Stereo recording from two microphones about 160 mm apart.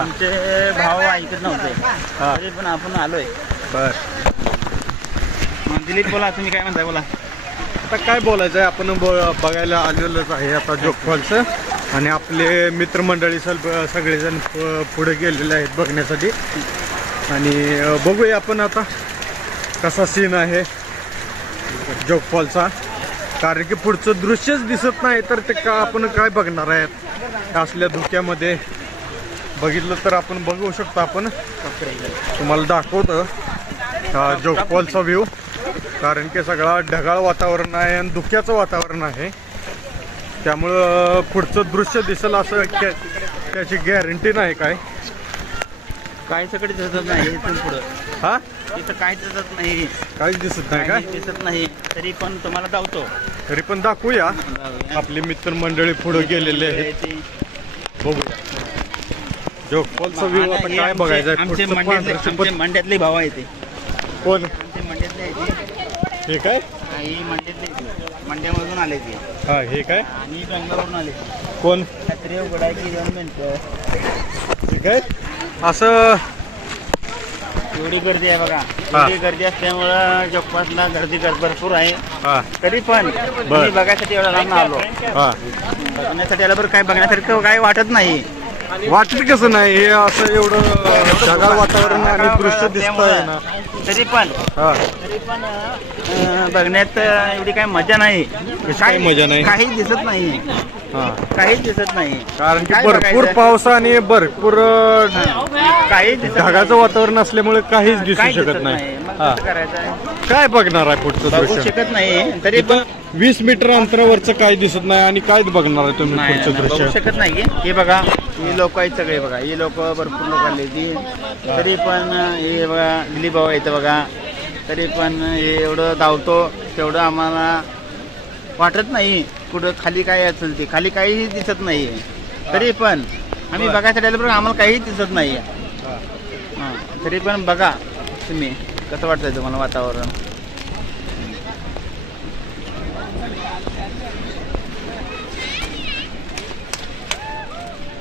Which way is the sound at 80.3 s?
30° left (ahead or behind).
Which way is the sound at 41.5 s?
10° left (ahead or behind).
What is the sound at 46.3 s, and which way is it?
Speech, 35° left (ahead or behind).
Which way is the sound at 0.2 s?
25° left (ahead or behind).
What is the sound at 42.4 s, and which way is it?
Speech, 10° right (ahead or behind).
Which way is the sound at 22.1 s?
5° right (ahead or behind).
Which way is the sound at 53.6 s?
5° right (ahead or behind).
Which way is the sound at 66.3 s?
35° left (ahead or behind).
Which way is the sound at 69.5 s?
60° left (ahead or behind).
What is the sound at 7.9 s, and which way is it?
Speech, 5° right (ahead or behind).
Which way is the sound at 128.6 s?
10° left (ahead or behind).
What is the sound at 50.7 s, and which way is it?
Speech, 20° right (ahead or behind).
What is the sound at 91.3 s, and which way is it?
Speech, 30° right (ahead or behind).